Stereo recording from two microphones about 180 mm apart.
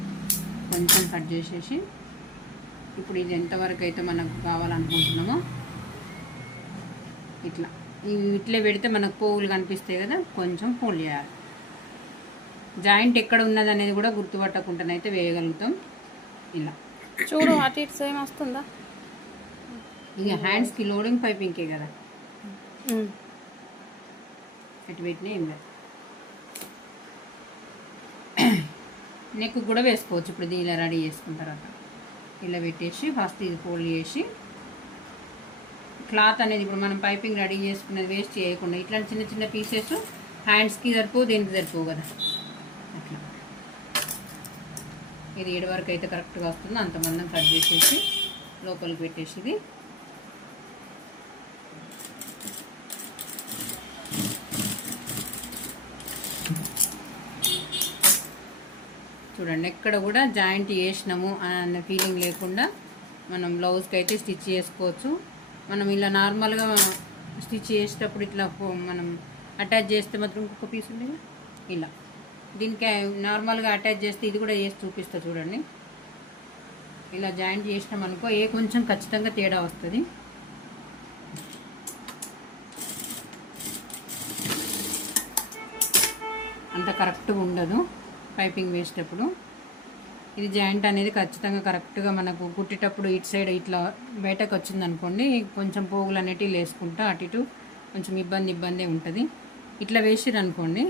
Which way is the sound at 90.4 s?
45° left (ahead or behind).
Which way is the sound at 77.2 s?
45° left (ahead or behind).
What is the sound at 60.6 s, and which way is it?
A woman's voice, 50° left (ahead or behind).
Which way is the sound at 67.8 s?
55° left (ahead or behind).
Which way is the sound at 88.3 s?
45° left (ahead or behind).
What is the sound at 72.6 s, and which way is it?
A woman's voice, 45° left (ahead or behind).